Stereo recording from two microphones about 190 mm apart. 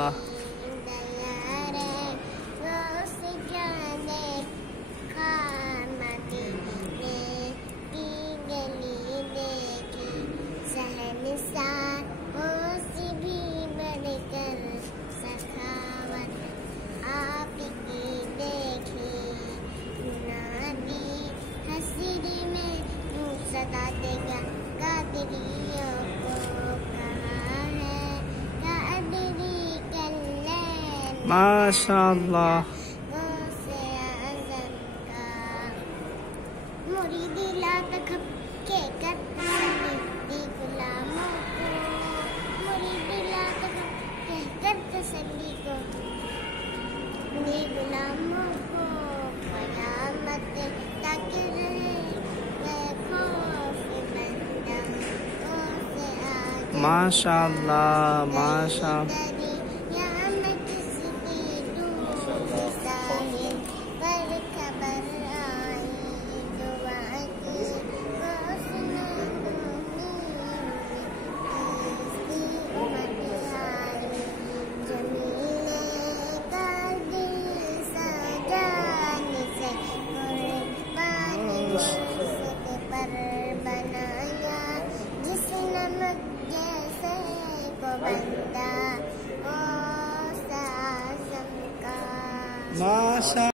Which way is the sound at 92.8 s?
45° right (ahead or behind).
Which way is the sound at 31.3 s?
5° left (ahead or behind).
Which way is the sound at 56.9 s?
5° left (ahead or behind).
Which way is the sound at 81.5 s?
45° right (ahead or behind).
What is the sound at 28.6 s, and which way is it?
Child singing, 60° right (ahead or behind).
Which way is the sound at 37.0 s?
60° right (ahead or behind).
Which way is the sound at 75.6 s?
20° right (ahead or behind).